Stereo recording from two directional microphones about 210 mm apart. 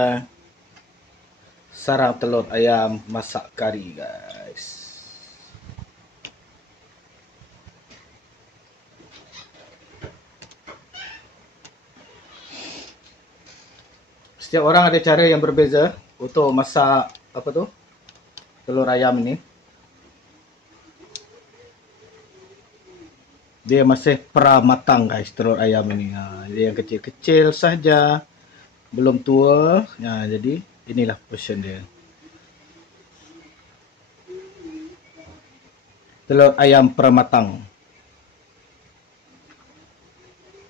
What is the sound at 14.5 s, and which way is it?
Speech, 15° left (ahead or behind).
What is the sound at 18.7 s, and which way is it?
Speech, 20° left (ahead or behind).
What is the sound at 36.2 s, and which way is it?
Speech, 50° left (ahead or behind).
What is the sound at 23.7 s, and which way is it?
Speech, 50° left (ahead or behind).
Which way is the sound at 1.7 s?
15° left (ahead or behind).